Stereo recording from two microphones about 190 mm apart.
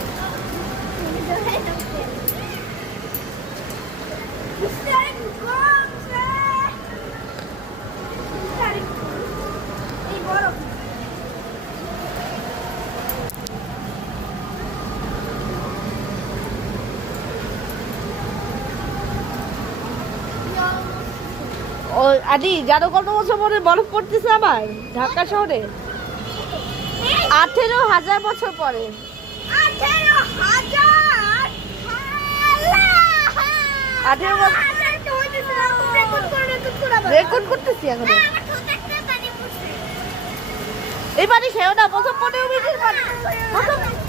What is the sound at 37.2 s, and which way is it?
A woman's voice, centre (ahead or behind).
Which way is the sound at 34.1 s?
10° right (ahead or behind).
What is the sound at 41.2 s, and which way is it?
A woman's voice, centre (ahead or behind).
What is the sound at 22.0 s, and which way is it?
A woman's voice, centre (ahead or behind).